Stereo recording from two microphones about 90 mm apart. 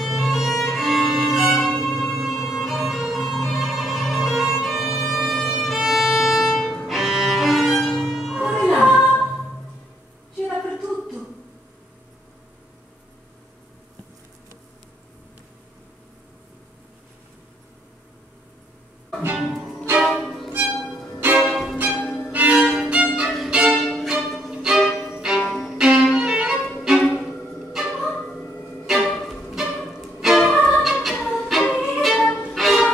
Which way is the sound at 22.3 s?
15° right (ahead or behind).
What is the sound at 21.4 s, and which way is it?
Music, centre (ahead or behind).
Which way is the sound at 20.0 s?
Centre (ahead or behind).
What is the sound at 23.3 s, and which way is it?
Violin, centre (ahead or behind).